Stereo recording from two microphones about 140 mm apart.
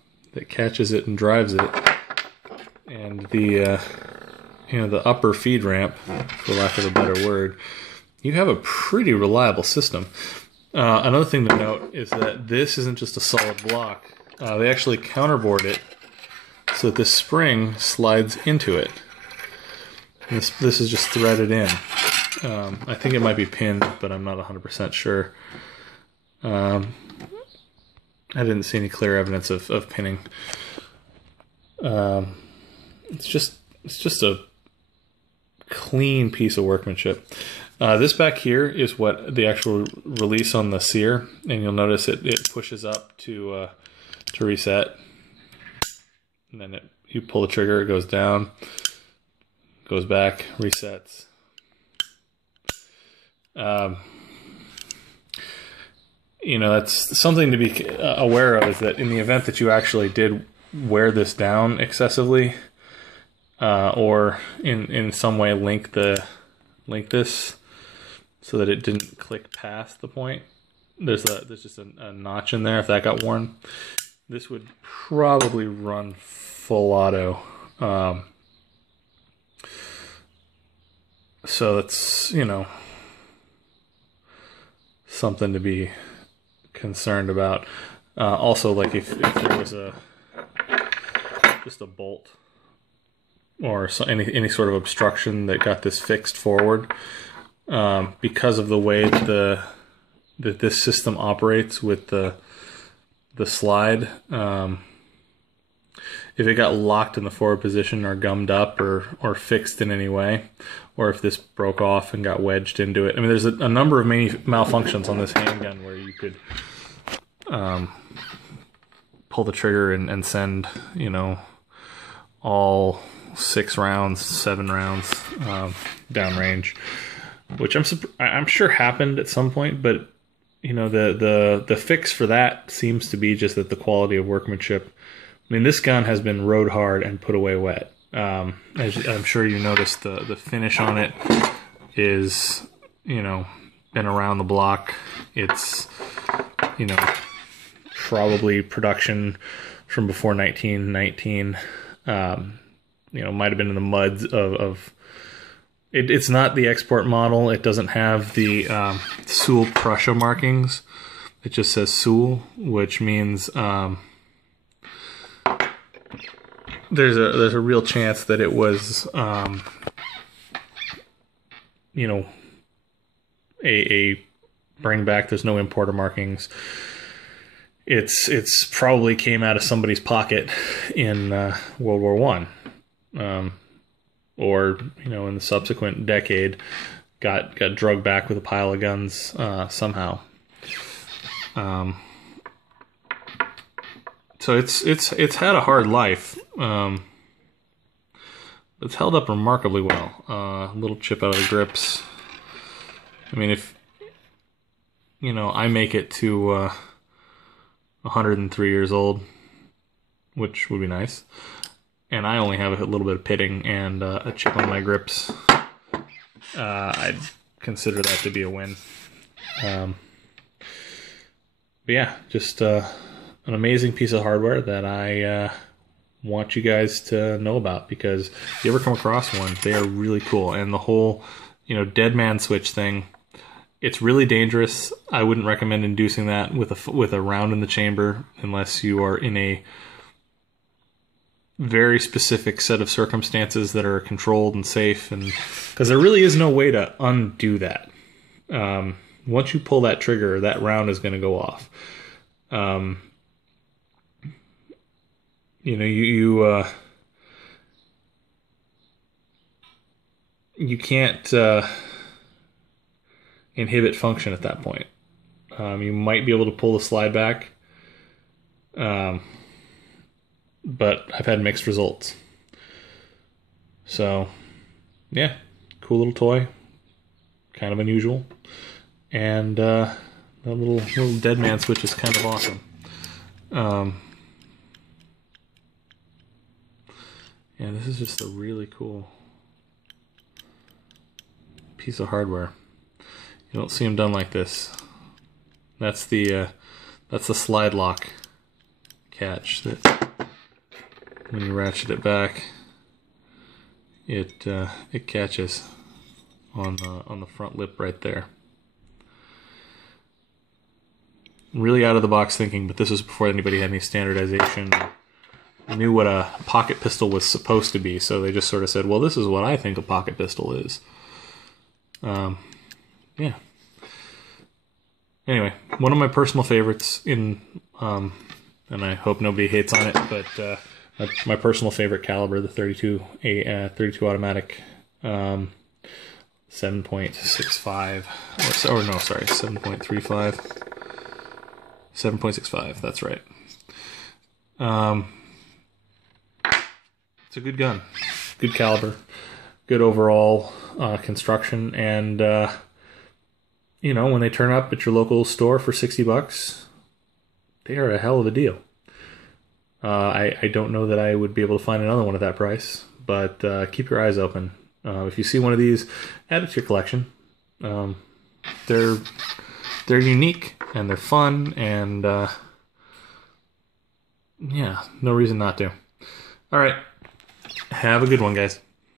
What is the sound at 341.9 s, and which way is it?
Speech, 5° right (ahead or behind).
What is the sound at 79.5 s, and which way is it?
Snort, 15° left (ahead or behind).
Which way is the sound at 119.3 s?
10° right (ahead or behind).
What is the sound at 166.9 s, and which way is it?
Speech, centre (ahead or behind).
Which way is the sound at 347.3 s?
5° right (ahead or behind).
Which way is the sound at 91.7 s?
15° left (ahead or behind).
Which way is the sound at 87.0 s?
5° right (ahead or behind).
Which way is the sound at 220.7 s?
Centre (ahead or behind).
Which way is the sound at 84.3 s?
10° right (ahead or behind).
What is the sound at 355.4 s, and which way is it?
Speech, 10° left (ahead or behind).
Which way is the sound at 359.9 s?
50° left (ahead or behind).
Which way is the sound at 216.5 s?
5° right (ahead or behind).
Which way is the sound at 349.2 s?
50° left (ahead or behind).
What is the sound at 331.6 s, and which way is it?
Speech, 5° right (ahead or behind).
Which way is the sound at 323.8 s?
5° right (ahead or behind).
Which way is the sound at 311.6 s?
5° right (ahead or behind).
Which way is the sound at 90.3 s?
20° left (ahead or behind).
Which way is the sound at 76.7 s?
10° left (ahead or behind).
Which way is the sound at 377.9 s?
Centre (ahead or behind).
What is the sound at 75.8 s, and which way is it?
Rub, centre (ahead or behind).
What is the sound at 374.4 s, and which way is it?
Speech, 35° left (ahead or behind).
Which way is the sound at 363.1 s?
55° left (ahead or behind).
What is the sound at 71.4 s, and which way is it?
Speech, 15° left (ahead or behind).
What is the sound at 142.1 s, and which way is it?
Speech, centre (ahead or behind).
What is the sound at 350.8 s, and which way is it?
Speech, 5° right (ahead or behind).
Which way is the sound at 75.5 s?
15° right (ahead or behind).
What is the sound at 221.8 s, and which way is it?
Speech, 5° right (ahead or behind).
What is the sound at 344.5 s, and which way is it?
Speech, 5° right (ahead or behind).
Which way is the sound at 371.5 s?
35° left (ahead or behind).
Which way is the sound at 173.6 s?
Centre (ahead or behind).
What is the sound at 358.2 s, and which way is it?
Speech, 55° left (ahead or behind).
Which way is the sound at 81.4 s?
10° left (ahead or behind).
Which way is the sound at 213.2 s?
5° right (ahead or behind).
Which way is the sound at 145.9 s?
Centre (ahead or behind).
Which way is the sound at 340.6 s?
20° left (ahead or behind).